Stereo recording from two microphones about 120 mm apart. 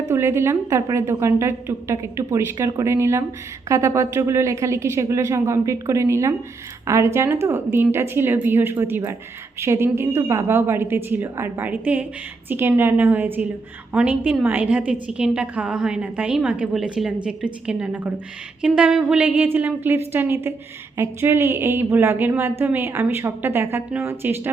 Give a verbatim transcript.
তুলে দিলাম। তারপরে দোকানটা টুকটাক একটু পরিষ্কার করে নিলাম, খাতাপত্রগুলো লেখালেখি সেগুলো সব কমপ্লিট করে নিলাম। আর জানো তো দিনটা ছিল বৃহস্পতিবার, সেদিন কিন্তু বাবাও বাড়িতে ছিল, আর বাড়িতে চিকেন রান্না হয়েছিল। অনেক দিন মায়ের হাতে চিকেনটা খাওয়া হয় না, তাই মাকে বলেছিলাম যে একটু চিকেন রান্না করো, কিন্তু আমি ভুলে গিয়েছিলাম ক্লিপসটা নিতে। অ্যাকচুয়ালি এই ব্লগের মাধ্যমে আমি সবটা দেখানোর চেষ্টা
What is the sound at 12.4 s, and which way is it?
A woman's voice, 15° right (ahead or behind).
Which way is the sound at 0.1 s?
20° right (ahead or behind).